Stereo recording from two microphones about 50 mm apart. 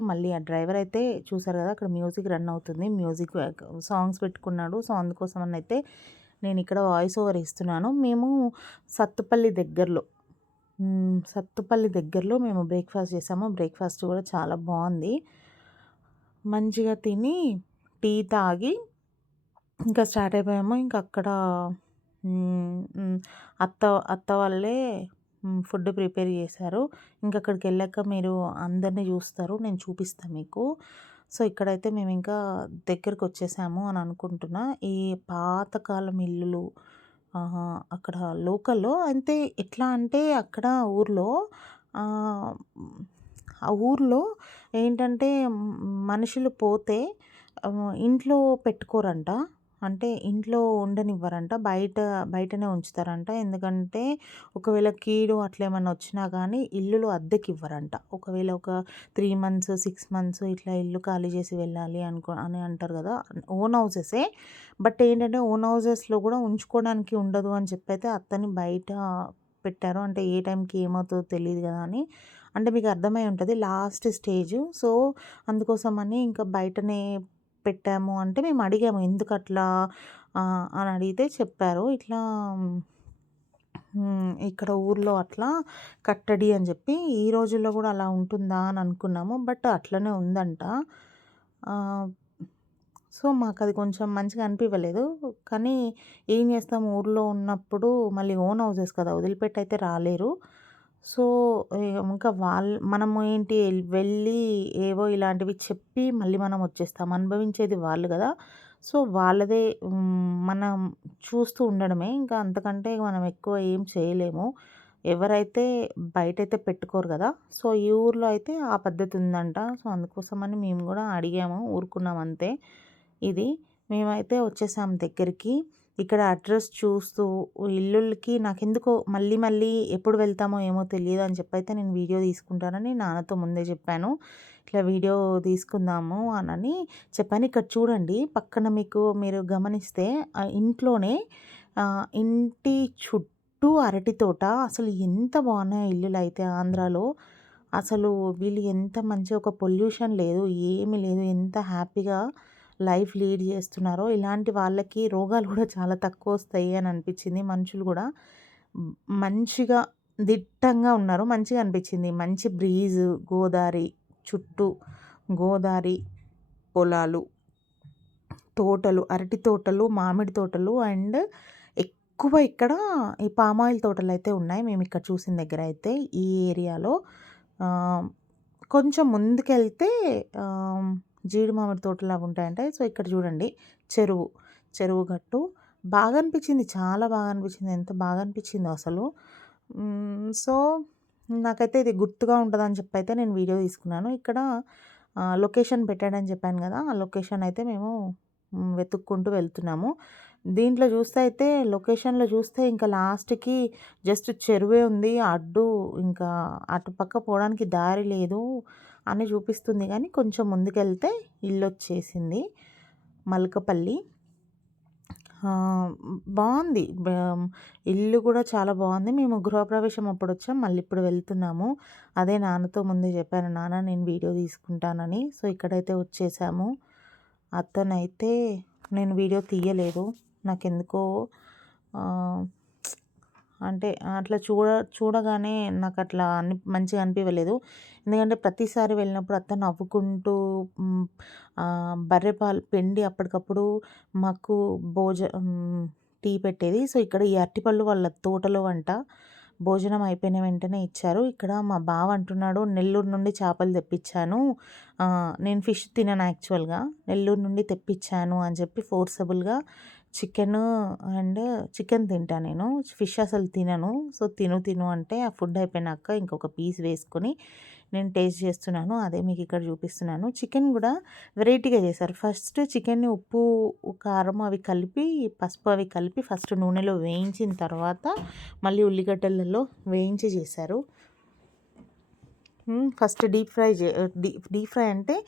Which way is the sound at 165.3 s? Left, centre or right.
Left.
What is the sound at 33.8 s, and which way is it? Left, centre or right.
Speech, left.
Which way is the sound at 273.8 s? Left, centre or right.
Left.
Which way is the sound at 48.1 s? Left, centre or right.
Left.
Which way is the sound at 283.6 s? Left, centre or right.
Left.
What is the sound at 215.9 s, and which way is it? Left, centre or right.
Speech, centre.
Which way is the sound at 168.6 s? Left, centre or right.
Left.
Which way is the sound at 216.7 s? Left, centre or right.
Left.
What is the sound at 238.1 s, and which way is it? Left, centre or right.
Speech, left.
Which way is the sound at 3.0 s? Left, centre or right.
Left.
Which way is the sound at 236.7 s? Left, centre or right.
Left.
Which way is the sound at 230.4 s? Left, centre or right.
Left.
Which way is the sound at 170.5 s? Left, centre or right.
Left.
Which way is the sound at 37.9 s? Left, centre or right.
Left.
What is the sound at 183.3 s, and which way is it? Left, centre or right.
Speech, left.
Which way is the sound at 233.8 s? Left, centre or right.
Left.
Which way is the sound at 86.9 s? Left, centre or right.
Left.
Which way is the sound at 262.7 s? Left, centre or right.
Left.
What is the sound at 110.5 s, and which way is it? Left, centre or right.
Speech, left.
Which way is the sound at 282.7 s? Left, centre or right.
Left.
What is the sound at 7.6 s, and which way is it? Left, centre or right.
Speech, left.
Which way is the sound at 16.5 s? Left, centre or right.
Left.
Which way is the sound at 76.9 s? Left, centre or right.
Left.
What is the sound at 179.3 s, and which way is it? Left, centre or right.
A woman's voice, left.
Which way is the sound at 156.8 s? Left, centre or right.
Left.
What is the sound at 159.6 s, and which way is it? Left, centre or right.
Speech, left.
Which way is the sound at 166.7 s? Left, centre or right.
Left.